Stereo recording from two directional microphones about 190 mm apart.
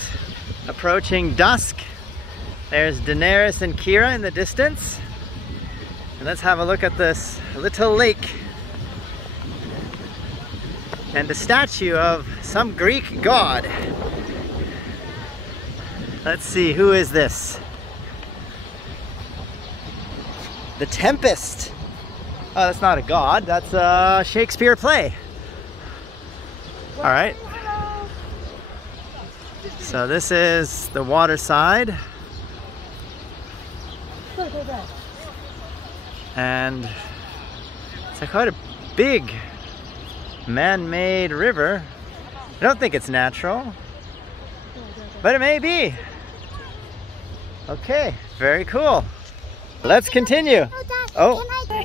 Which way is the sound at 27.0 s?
5° right (ahead or behind).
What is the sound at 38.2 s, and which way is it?
Speech, 5° right (ahead or behind).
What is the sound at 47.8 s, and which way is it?
Speech, 20° right (ahead or behind).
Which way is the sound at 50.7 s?
25° right (ahead or behind).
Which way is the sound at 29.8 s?
15° right (ahead or behind).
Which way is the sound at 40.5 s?
5° right (ahead or behind).